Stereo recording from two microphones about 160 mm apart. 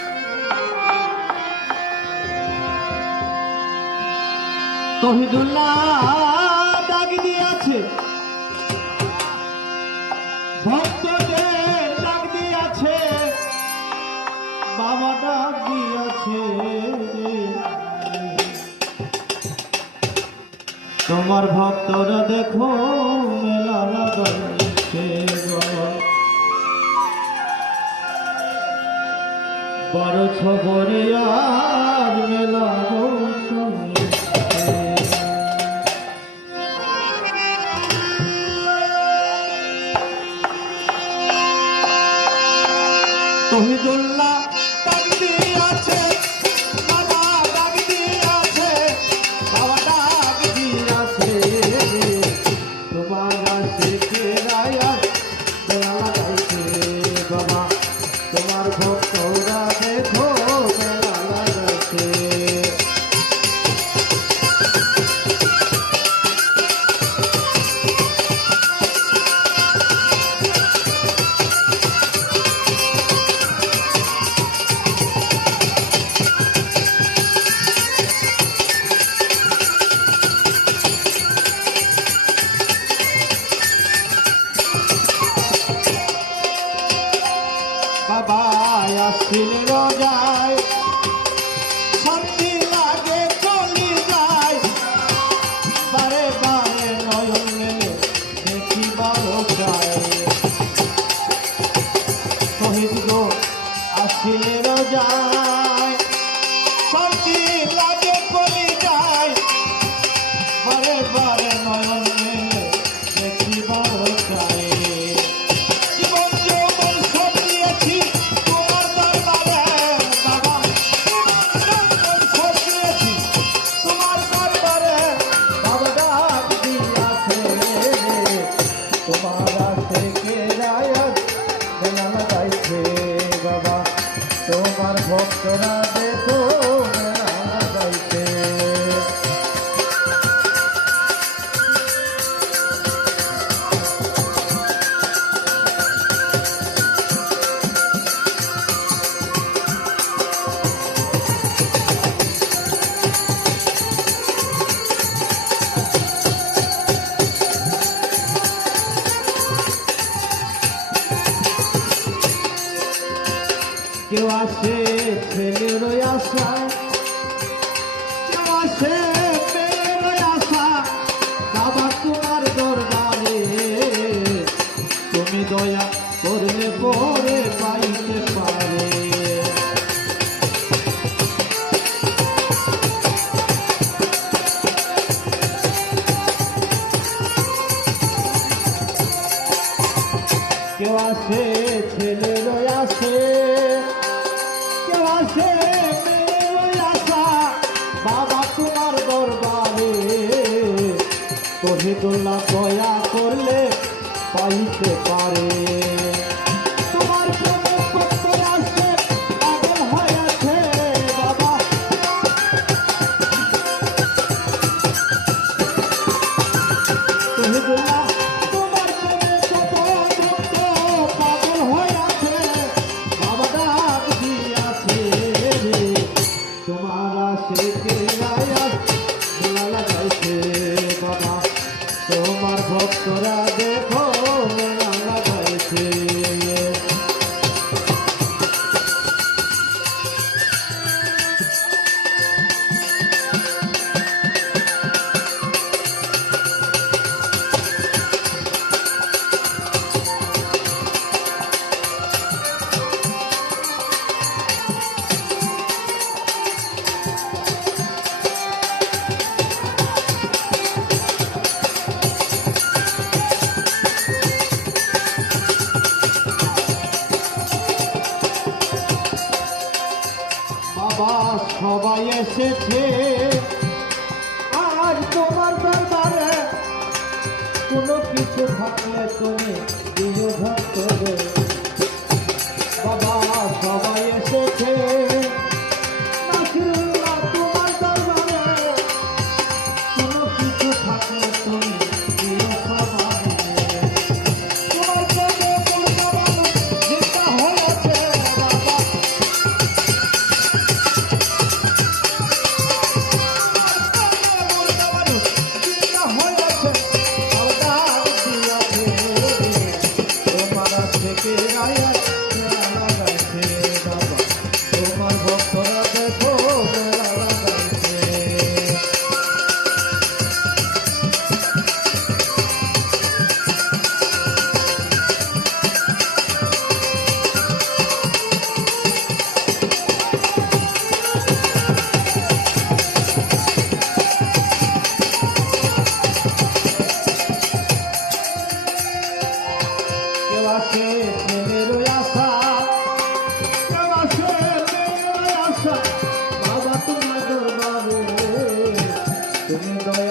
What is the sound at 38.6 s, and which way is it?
Music, 50° right (ahead or behind).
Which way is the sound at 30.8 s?
45° right (ahead or behind).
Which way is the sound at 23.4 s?
45° right (ahead or behind).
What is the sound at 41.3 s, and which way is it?
Music, 55° right (ahead or behind).